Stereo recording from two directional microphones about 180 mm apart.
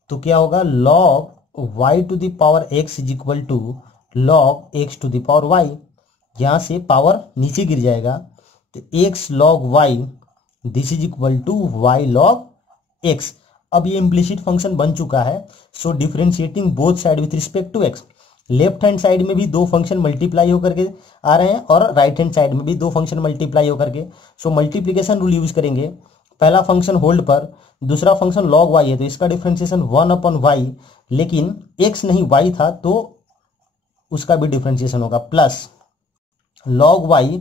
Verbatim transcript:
तो क्या होगा, log y to the power x is equal to log x to the power y। यहाँ से पावर नीचे गिर जाएगा तो x log y this is equal to y log x। अब ये इम्प्लिसिट फंक्शन बन चुका है। सो differentiating both side with respect to x, left hand side में भी दो फंक्शन मल्टीप्लाई होकर के आ रहे हैं और राइट हैंड साइड में भी दो फंक्शन मल्टीप्लाई होकर के। सो मल्टीप्लिकेशन रूल यूज करेंगे, पहला फंक्शन होल्ड पर, दूसरा फंक्शन log y है तो इसका डिफरेंशिएशन वन अपॉन वाई, लेकिन x नहीं y था तो उसका भी डिफरेंशिएशन होगा, प्लस log y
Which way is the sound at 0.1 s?
35° left (ahead or behind).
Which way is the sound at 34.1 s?
25° left (ahead or behind).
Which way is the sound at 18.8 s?
25° left (ahead or behind).